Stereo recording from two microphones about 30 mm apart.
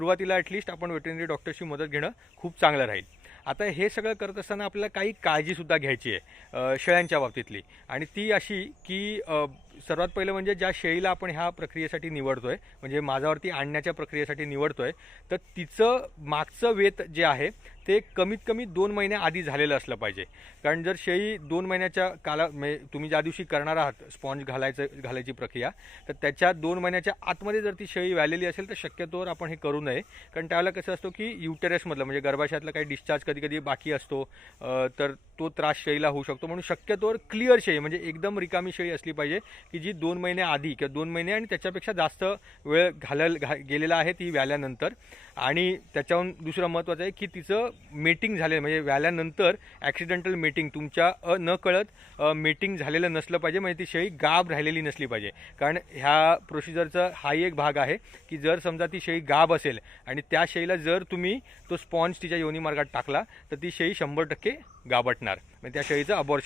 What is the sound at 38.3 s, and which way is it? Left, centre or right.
Speech, right.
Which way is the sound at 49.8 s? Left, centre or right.
Right.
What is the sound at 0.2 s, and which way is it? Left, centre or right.
Speech, right.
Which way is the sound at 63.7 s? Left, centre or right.
Right.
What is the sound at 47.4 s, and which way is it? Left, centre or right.
Speech, right.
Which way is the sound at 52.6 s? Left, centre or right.
Right.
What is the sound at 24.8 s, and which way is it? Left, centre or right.
A man's voice, right.